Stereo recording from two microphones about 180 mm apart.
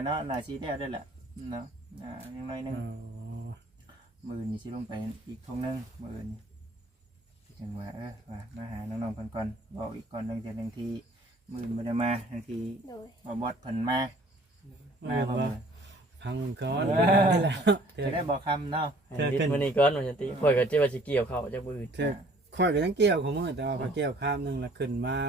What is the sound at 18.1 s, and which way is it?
Speech, 30° right (ahead or behind).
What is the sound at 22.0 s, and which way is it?
Speech, 75° right (ahead or behind).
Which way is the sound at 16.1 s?
75° right (ahead or behind).